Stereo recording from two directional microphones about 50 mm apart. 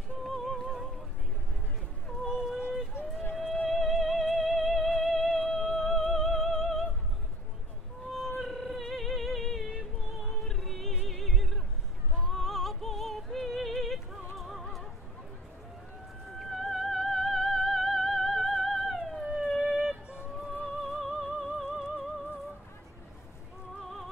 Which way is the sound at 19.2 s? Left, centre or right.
Centre.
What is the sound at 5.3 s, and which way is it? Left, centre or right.
Music, left.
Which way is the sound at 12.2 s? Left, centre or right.
Centre.